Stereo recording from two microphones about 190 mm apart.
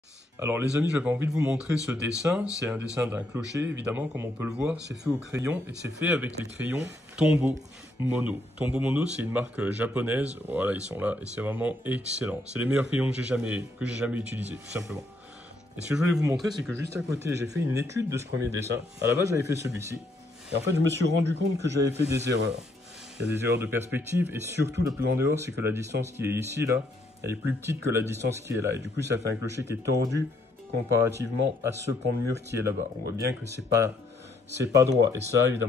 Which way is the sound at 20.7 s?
65° right (ahead or behind).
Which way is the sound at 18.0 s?
15° right (ahead or behind).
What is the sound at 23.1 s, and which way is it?
Speech, 5° right (ahead or behind).